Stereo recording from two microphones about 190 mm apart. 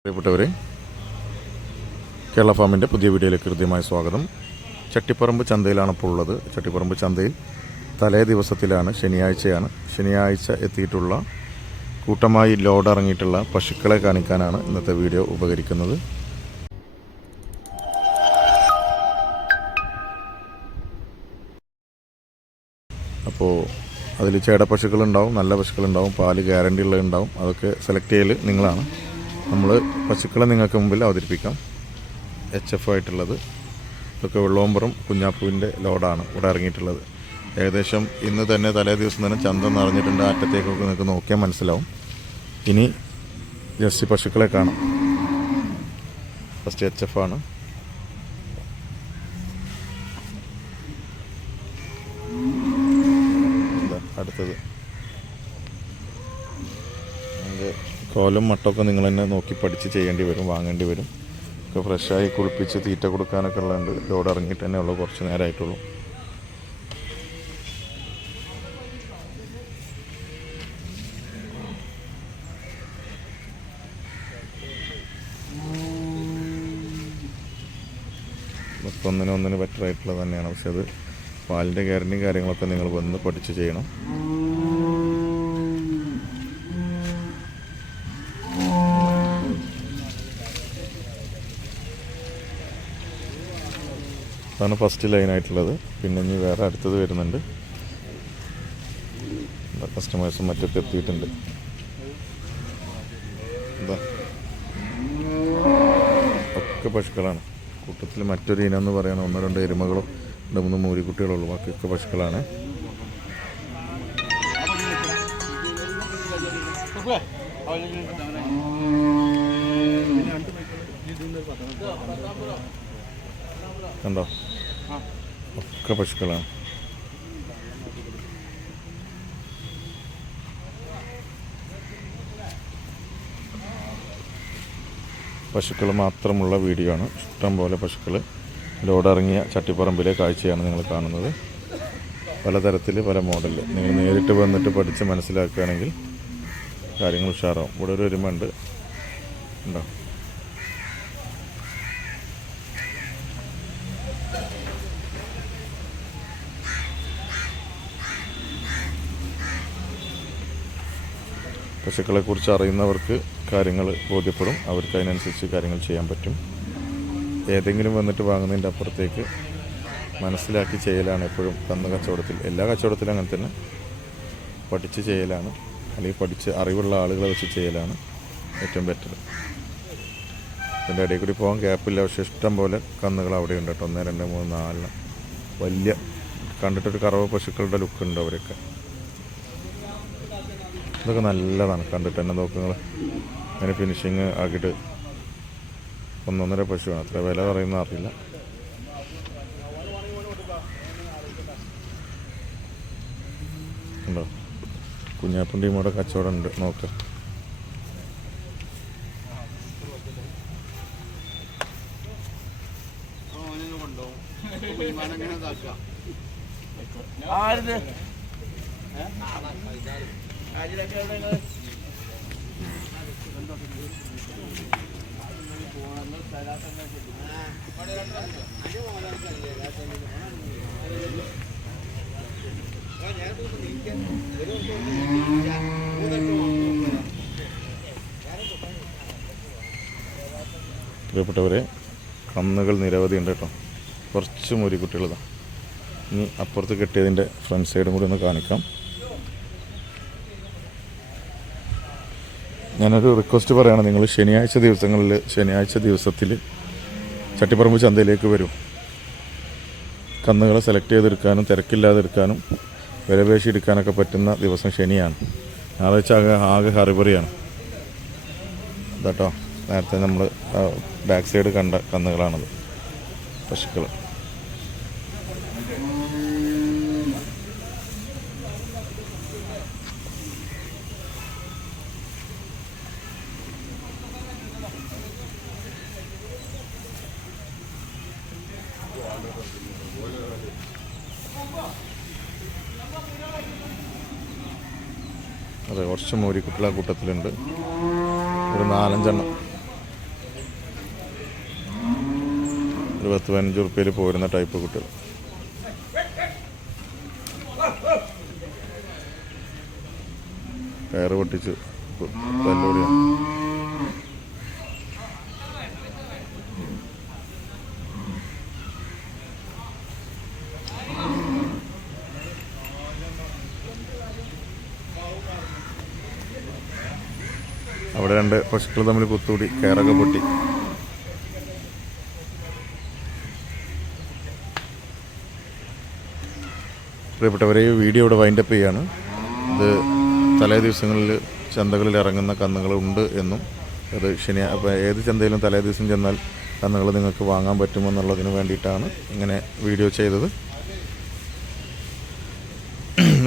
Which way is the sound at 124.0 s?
10° right (ahead or behind).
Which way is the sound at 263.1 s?
20° right (ahead or behind).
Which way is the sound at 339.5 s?
Centre (ahead or behind).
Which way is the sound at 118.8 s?
40° right (ahead or behind).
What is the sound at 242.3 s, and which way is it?
Speech, 10° right (ahead or behind).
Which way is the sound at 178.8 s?
5° right (ahead or behind).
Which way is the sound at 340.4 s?
Centre (ahead or behind).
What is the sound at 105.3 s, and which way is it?
Livestock, 50° left (ahead or behind).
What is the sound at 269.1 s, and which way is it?
Speech, 15° right (ahead or behind).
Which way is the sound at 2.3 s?
20° right (ahead or behind).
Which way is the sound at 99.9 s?
5° right (ahead or behind).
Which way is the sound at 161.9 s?
15° right (ahead or behind).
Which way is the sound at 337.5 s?
25° right (ahead or behind).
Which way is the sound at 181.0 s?
10° right (ahead or behind).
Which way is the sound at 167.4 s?
10° right (ahead or behind).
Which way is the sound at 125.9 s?
10° right (ahead or behind).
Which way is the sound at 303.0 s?
10° right (ahead or behind).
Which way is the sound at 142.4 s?
15° right (ahead or behind).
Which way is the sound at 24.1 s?
20° right (ahead or behind).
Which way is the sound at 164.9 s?
5° right (ahead or behind).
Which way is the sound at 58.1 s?
40° right (ahead or behind).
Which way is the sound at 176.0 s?
20° right (ahead or behind).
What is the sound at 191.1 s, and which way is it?
Speech, 10° right (ahead or behind).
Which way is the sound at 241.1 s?
25° right (ahead or behind).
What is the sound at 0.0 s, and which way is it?
Speech, 25° right (ahead or behind).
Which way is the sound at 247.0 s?
25° right (ahead or behind).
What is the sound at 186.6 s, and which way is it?
Speech, 5° right (ahead or behind).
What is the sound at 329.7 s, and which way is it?
Speech, 10° right (ahead or behind).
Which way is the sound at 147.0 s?
5° right (ahead or behind).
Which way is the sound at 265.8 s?
45° right (ahead or behind).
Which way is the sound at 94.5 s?
15° right (ahead or behind).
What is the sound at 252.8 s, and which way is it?
Speech, 25° right (ahead or behind).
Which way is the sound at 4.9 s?
5° right (ahead or behind).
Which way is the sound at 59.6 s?
15° right (ahead or behind).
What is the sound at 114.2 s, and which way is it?
Music, centre (ahead or behind).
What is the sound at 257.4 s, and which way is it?
Speech, 20° right (ahead or behind).